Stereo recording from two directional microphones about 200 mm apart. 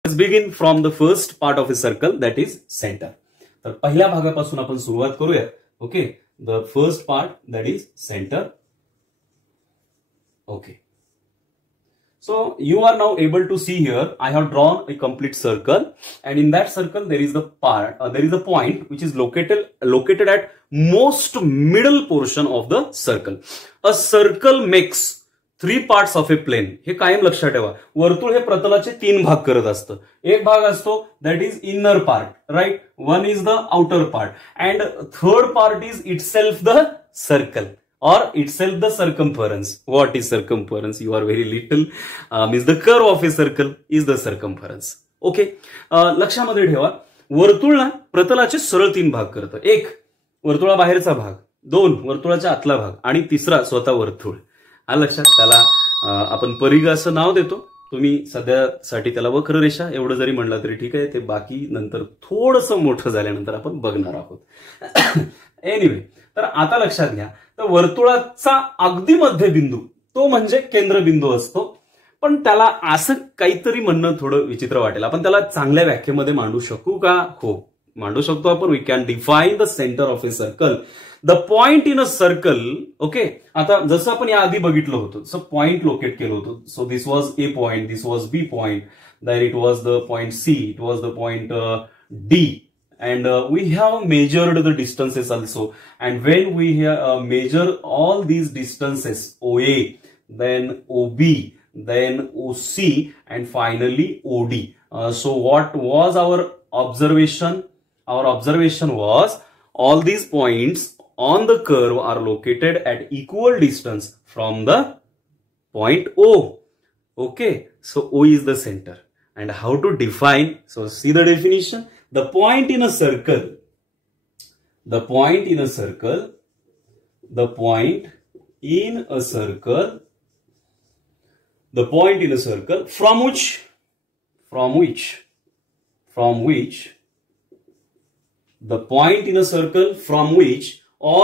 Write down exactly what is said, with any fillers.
Let's begin from the first part of a circle, that is center. तर पहिल्या भागापासून आपण सुरुवात करूया. Okay, the first part that is center. Okay. So you are now able to see here I have drawn a complete circle, and in that circle there is the part uh, there is a point which is located located at most middle portion of the circle. A circle makes three parts of a plane. हे कायम लक्षात ठेवा. वर्तुळ हे प्रतलाचे तीन भाग करत असतं. एक भाग असतो that is inner part, right? One is the outer part, and third part is itself the circle or itself the circumference. What is circumference? You are very little. Uh, means the curve of a circle is the circumference. Okay. uh, लक्षामध्ये ठेवा, वर्तुळ ना प्रतलाचे सरळ तीन भाग करतं. एक वर्तुळाबाहेरचा भाग, दोन वर्तुळाच्या आतला भाग, आणि तिसरा स्वतः वर्तुळ. हा लक्षात. त्याला आपण परिघ असं नाव देतो. तुम्ही सध्यासाठी त्याला वक्ररेषा एवढं जरी म्हणलं तरी ठीक आहे. ते बाकी नंतर थोडंसं मोठं झाल्यानंतर आपण बघणार आहोत. एनिवे, तर आता लक्षात घ्या, तर वर्तुळाचा अगदी मध्यबिंदू तो म्हणजे केंद्रबिंदू असतो. पण त्याला असं काहीतरी म्हणणं थोडं विचित्र वाटेल. आपण त्याला चांगल्या व्याख्येमध्ये मांडू शकू का? हो, मांडू शकतो आपण. We can define the centre of a circle. The point in a circle. Okay, आता जसं आपण या आधी बघितलं होतं, सो पॉइंट लोकेट केलं होतं. So this was a point, this was B point, then it was the point C, it was the point D, and uh, we have measured the distances also. And when we uh, measure all these distances, O A, then O B, then O C, and finally O D. Uh, so what was our observation? Our observation was all these points on the curve are located at equal distance from the point O. Okay, so O is the center. And how to define? So see the definition. The point in a circle, the point in a circle, the point in a circle, the point in a circle from which, from which, from which, the point in a circle from which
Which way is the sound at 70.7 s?
10° right (ahead or behind).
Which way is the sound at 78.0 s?
5° left (ahead or behind).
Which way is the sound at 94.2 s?
5° right (ahead or behind).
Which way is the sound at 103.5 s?
Centre (ahead or behind).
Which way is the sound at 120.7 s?
20° right (ahead or behind).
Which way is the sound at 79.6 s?
15° right (ahead or behind).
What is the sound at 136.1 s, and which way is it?
Speech, 15° right (ahead or behind).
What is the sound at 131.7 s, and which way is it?
Speech, 35° right (ahead or behind).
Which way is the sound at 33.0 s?
Centre (ahead or behind).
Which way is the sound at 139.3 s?
35° right (ahead or behind).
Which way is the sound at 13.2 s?
Centre (ahead or behind).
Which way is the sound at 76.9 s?
5° right (ahead or behind).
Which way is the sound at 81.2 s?
10° right (ahead or behind).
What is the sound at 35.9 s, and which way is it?
Speech, centre (ahead or behind).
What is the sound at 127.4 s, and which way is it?
Speech, 30° right (ahead or behind).